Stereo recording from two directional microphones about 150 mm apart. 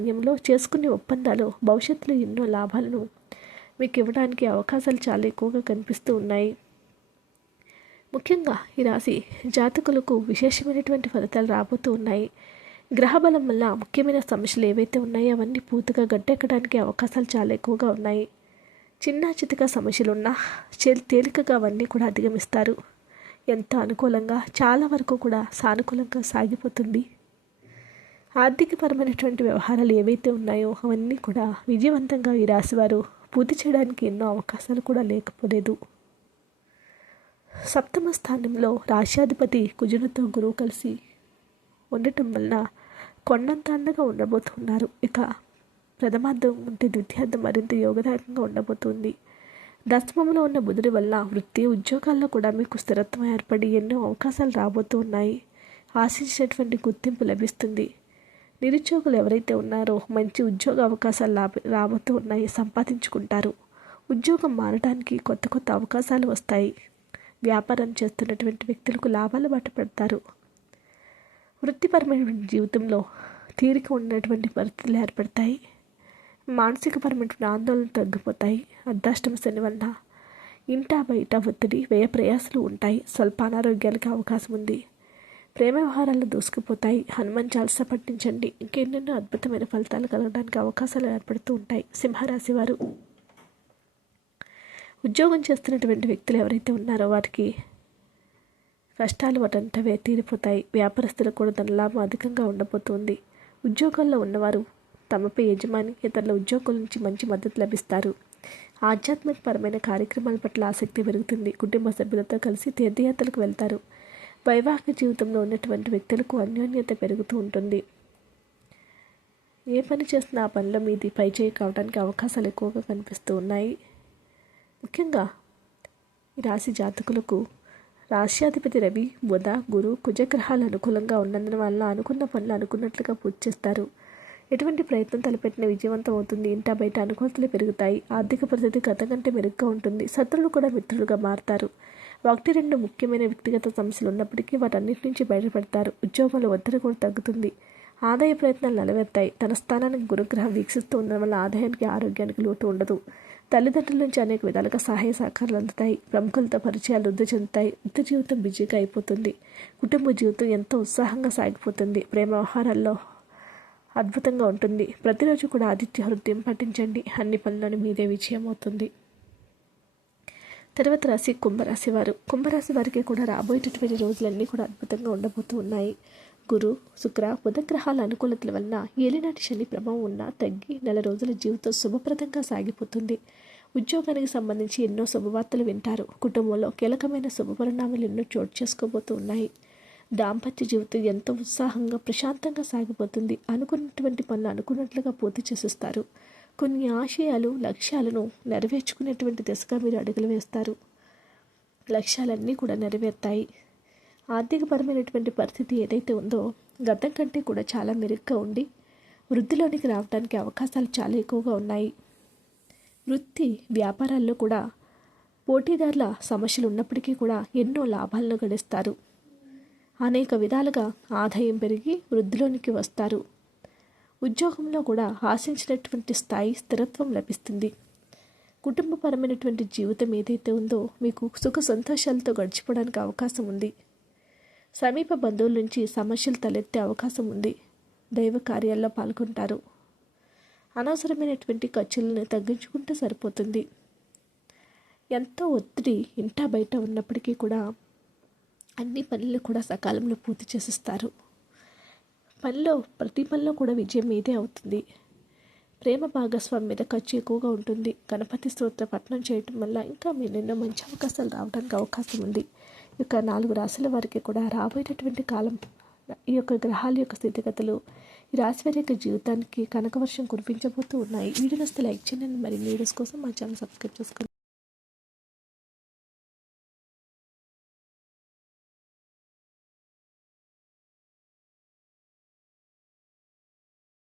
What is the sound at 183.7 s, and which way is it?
Speech, 10° left (ahead or behind).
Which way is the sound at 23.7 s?
35° right (ahead or behind).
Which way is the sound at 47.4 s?
40° right (ahead or behind).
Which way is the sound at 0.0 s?
35° right (ahead or behind).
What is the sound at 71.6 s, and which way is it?
Speech, 30° right (ahead or behind).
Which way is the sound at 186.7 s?
Centre (ahead or behind).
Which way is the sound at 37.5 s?
30° right (ahead or behind).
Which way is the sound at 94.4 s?
40° right (ahead or behind).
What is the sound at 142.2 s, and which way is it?
A woman's voice, 35° right (ahead or behind).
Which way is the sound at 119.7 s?
30° right (ahead or behind).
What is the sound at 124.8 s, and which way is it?
Speech, 35° right (ahead or behind).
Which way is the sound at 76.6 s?
25° right (ahead or behind).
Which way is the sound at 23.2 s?
35° right (ahead or behind).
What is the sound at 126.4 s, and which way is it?
Speech, 35° right (ahead or behind).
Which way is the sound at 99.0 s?
40° right (ahead or behind).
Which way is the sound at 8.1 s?
40° right (ahead or behind).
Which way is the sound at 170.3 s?
35° right (ahead or behind).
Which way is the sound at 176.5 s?
Centre (ahead or behind).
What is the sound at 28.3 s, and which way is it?
Speech, 35° right (ahead or behind).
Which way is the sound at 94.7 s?
45° right (ahead or behind).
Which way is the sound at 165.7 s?
30° right (ahead or behind).